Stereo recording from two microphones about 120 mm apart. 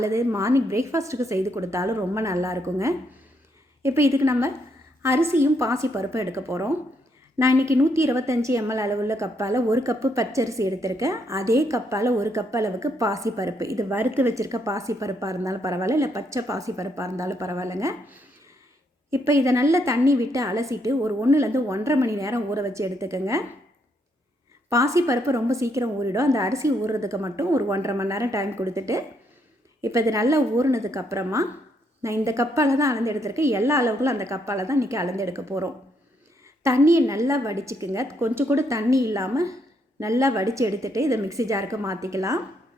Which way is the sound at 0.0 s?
25° right (ahead or behind).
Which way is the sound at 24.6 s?
25° right (ahead or behind).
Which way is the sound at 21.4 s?
25° right (ahead or behind).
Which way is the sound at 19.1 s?
25° right (ahead or behind).